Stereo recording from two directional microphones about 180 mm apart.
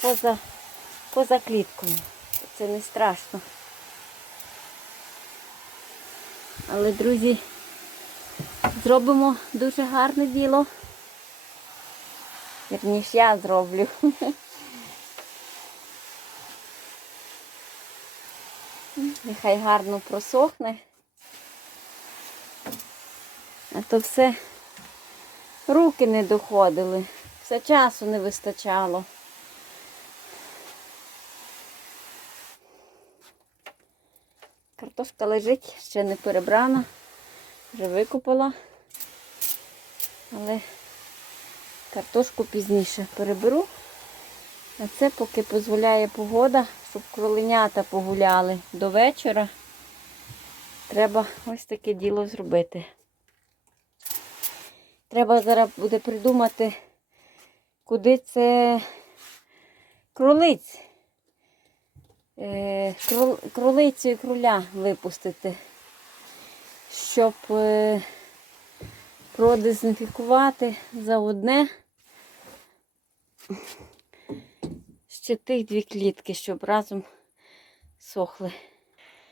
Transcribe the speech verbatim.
поза, поза кліткою. Це не страшно. Але, друзі, зробимо дуже гарне діло. Вірніше, я зроблю. Нехай гарно просохне. А то все руки не доходили, все часу не вистачало. Картошка лежить, ще не перебрана, вже викопала, але картошку пізніше переберу. А це поки дозволяє погода, щоб кроленята погуляли до вечора. Треба ось таке діло зробити. Треба зараз буде придумати, куди це кролиць, е, крол, кролицю і кроля випустити, щоб е, продезінфікувати за одне ще тих дві клітки, щоб разом сохли.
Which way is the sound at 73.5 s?
15° right (ahead or behind).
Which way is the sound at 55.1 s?
20° right (ahead or behind).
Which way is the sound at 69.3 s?
20° right (ahead or behind).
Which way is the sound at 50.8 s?
15° right (ahead or behind).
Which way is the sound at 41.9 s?
25° right (ahead or behind).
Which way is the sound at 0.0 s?
5° right (ahead or behind).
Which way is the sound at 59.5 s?
10° right (ahead or behind).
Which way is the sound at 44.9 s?
20° right (ahead or behind).